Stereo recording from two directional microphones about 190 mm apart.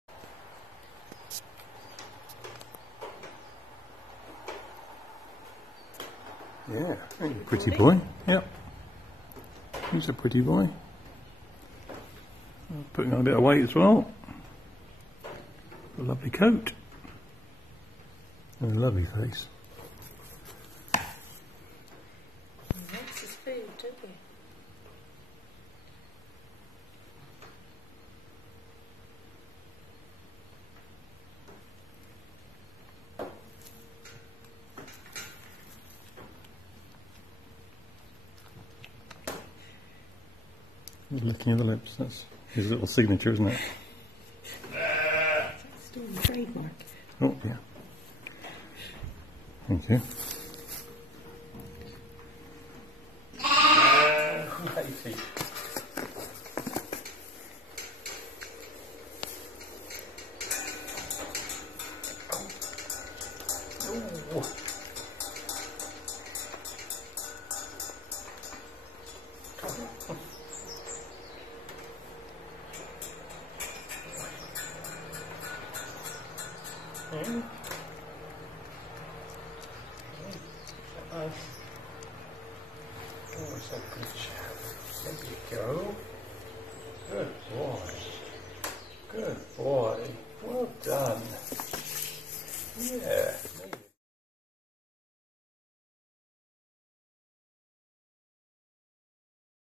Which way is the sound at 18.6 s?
15° left (ahead or behind).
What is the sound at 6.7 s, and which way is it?
Speech, 15° left (ahead or behind).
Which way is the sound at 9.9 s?
20° left (ahead or behind).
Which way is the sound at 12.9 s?
10° left (ahead or behind).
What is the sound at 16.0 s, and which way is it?
Speech, 10° left (ahead or behind).